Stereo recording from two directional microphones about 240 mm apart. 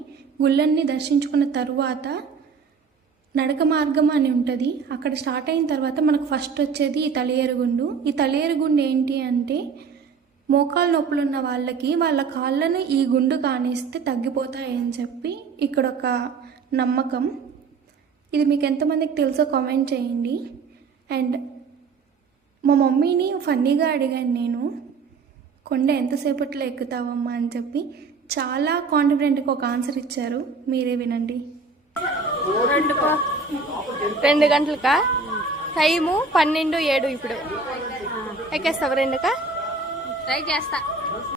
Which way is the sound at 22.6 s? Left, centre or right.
Right.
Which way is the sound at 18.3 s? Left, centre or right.
Right.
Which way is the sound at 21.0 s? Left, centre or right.
Right.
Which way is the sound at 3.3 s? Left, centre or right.
Right.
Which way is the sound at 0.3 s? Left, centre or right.
Right.